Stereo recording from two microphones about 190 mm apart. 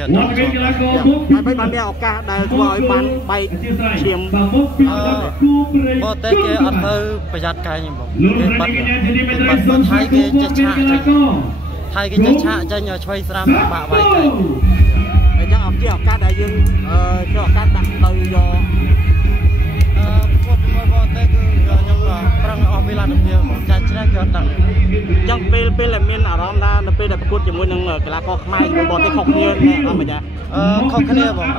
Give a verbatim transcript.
ហើយមិនបានមានឱកាសដែលធ្វើឲ្យបានបែកឈាមបរទេសគេអត់ទៅប្រយ័ត្នកាយខ្ញុំបងគេបាត់បាត់ថៃគេចេះឆាកចេះថៃគេចេះឆាកចេញឆ្វេងស្រាំបាក់បែកកាយហើយចឹងអំពីឱកាសដែលយើងចូលឱកាសដាក់ទៅយកអឺពុតមកបរទេសគឺខ្ញុំប្រឹងអស់វេលាទៅមកចាច់ជ្រះគេអត់ដឹងចឹងពេលពេលដែលមានអារម្មណ៍ថានៅពេលដែលប្រកួតជាមួយនឹងកីឡាករខ្មែរជាមួយបរទេសខុសគ្នាអារម្មណ៍មិនចាអឺខុសគ្នាបង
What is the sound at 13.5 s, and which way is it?
Speech, 60° left (ahead or behind).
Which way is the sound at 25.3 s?
30° left (ahead or behind).